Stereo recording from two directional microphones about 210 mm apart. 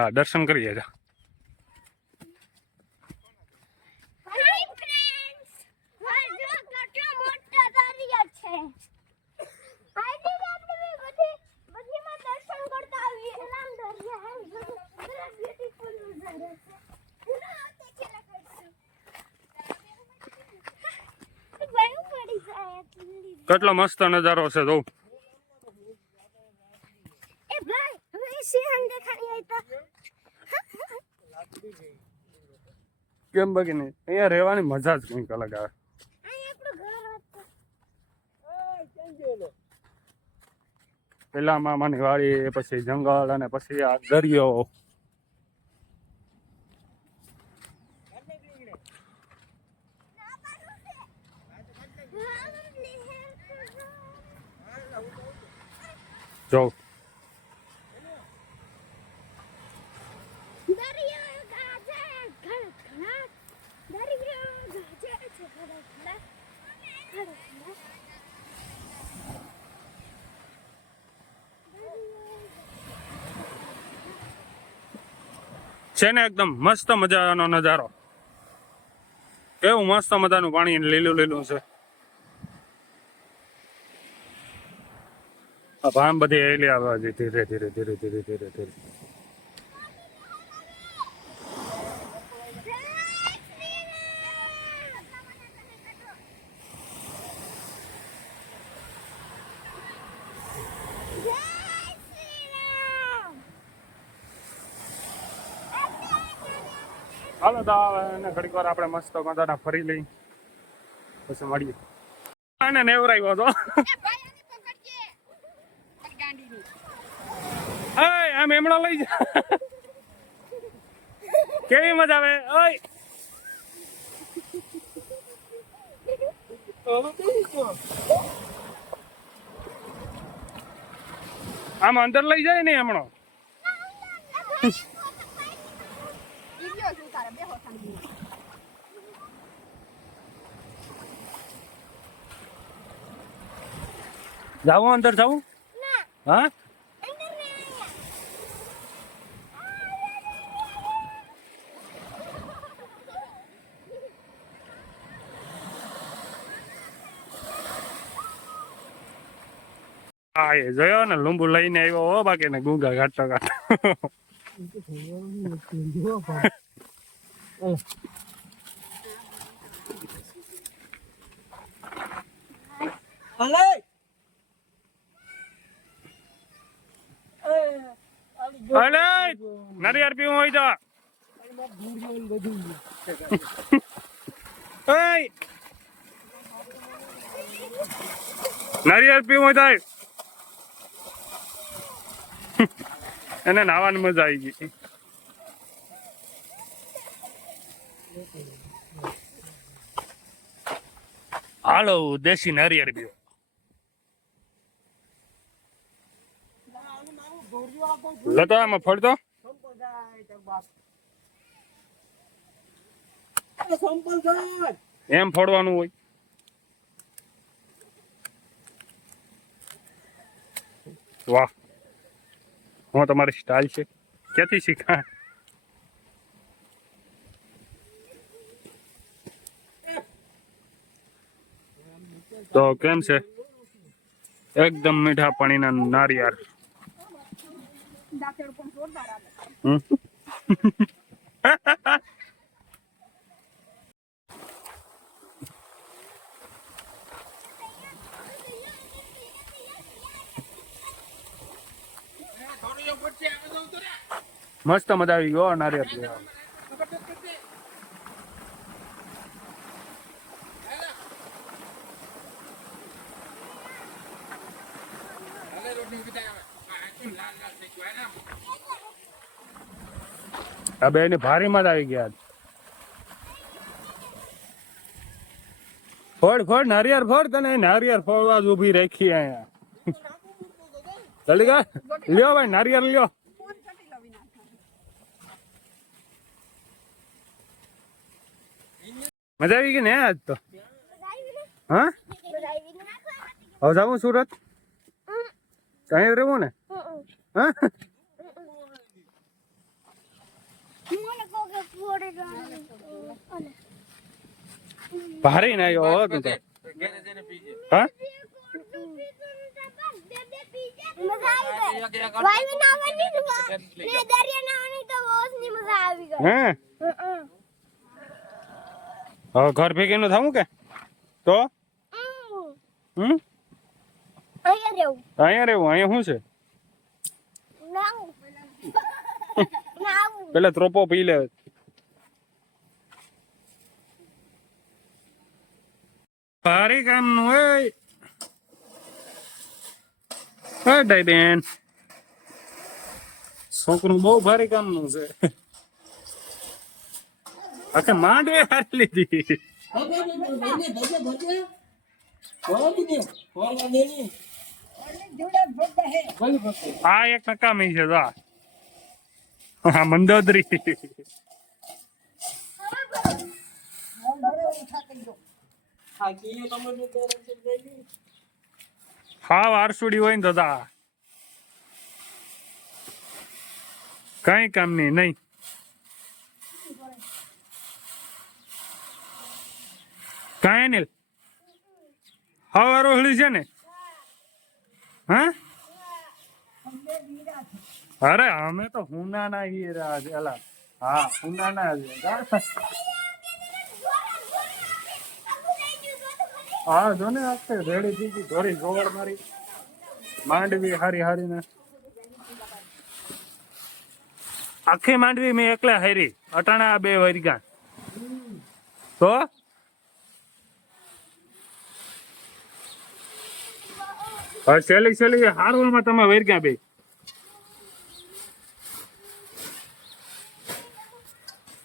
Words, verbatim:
દર્શન કરીએ જા. કેટલો મસ્ત નજારો છે જો. એ ભાઈ હવે સિંહણ દેખાડી આઈતા કેમ બગીને અહીંયા રહેવાની મજા જ કંઈક અલગ આવે. પેલા મામાની વાડી, પછી જંગલ અને પછી આ દરિયો. જો છે ને એકદમ મસ્ત મજાનો નજારો. કેવું મસ્ત મજાનું પાણી લીલું લીલું છે. अब हम बधे एली आवा जी धीरे धीरे धीरे धीरे धीरे धीरे हालो तो घड़ी वार आपणे मस्त मजाना फरी लई पछी मळीए. आने नेवराव्यो तो आम एमड़ा लई जा केवी मजा आवे. ओय आम अंदर लई जाए ने एमड़ो जाओ अंदर जाओ. हाँ હા એ જોયો ને લીંબુ લઈને આવ્યો હો. બાકી ને ગુંગા કાઢતો કાઢતો નારિયેળ પીવું હોય તો નારિયેળ પીવું હોય તો એને નાવાની મજા આવી ગઈ. હાલો દેશી નારિયેળ પીવો. લતો આમાં ફળતો એમ ફોડવાનું હોય. વાહ, હું તમારી સ્ટાઇલ છે. ક્યાંથી શીખા? તો કેમ છે? એકદમ મીઠા પાણીના નારિયેળ. મસ્ત મજા આવી ગયો નારિયેળ. આ બે ની ભારીમાં જ આવી ગયા. ફોડ ફોડ નારિયેળ ફોડ. તને નારિયેળ ફોડવા જ ઉભી રાખી અહીંયા. જલ્દી કા લ્યો ભાઈ, નારિયેળ લ્યો. મજા આવી ગઈ ને આજ તો? હા, હવે જાવું સુરત? અહીં રહેવું ને? હા, ભારી ના આવ્યો તું તો. હા, હવે ઘર ભેગી નું થવું કે? તો હમ અહીંયા રહેવું. અહીંયા શું છે? પેલા ત્રોપો પી લે. ભારી કામ નું હોય. ડાઈ બેન, છોકરું બહુ ભારી કામ નું છે. આખે માંડવે હારી લીધી. આ એક નકામી છે. હા, મંદોદરી. હા, વારસુડી હોય ને દાદા કઈ કામ ની નહીં. કાંઈ નહીં. હવા રોહળી છે ને? હા, અરે અમે તો હુનાના હીરા છે. અલા હા, હુનાના છે. હા, જો ને આખે રેડી થઈ ગઈ. ધોરી ગોળ મારી માંડવી હારી હારી ને આખી માંડવી મેં એકલા હારી. અટાણા બે વરિગા તો સેલી સેલી હારવામાં તમે વરિગા બે.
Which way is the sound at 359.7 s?
30° left (ahead or behind).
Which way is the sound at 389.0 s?
10° left (ahead or behind).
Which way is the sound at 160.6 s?
30° left (ahead or behind).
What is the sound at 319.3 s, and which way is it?
Speech, 5° right (ahead or behind).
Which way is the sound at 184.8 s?
5° right (ahead or behind).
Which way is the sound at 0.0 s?
10° right (ahead or behind).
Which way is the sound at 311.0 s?
25° right (ahead or behind).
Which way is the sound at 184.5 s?
10° left (ahead or behind).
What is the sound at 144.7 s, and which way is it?
Speech, 15° left (ahead or behind).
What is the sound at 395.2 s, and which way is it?
Children playing, 30° right (ahead or behind).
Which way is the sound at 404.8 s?
10° left (ahead or behind).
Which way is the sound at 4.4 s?
30° left (ahead or behind).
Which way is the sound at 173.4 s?
30° left (ahead or behind).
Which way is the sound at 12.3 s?
15° right (ahead or behind).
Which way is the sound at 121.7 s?
5° right (ahead or behind).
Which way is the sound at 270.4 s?
15° left (ahead or behind).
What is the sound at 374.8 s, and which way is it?
Speech, 5° right (ahead or behind).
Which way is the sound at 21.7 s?
35° right (ahead or behind).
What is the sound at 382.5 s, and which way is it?
A man's voice, 35° left (ahead or behind).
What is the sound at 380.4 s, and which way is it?
A man's voice, 35° left (ahead or behind).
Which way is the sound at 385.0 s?
35° left (ahead or behind).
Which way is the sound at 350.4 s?
40° left (ahead or behind).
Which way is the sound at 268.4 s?
25° right (ahead or behind).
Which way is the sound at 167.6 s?
15° right (ahead or behind).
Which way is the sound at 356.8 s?
30° left (ahead or behind).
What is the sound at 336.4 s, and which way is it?
A man's voice, 25° left (ahead or behind).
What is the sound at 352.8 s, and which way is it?
Speech, 30° left (ahead or behind).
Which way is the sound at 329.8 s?
25° right (ahead or behind).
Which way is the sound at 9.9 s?
10° left (ahead or behind).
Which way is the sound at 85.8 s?
35° left (ahead or behind).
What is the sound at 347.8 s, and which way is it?
A man's voice, 20° left (ahead or behind).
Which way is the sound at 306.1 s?
20° right (ahead or behind).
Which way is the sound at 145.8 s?
30° right (ahead or behind).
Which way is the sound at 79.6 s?
5° right (ahead or behind).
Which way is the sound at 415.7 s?
35° left (ahead or behind).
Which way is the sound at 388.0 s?
5° right (ahead or behind).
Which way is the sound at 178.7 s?
5° right (ahead or behind).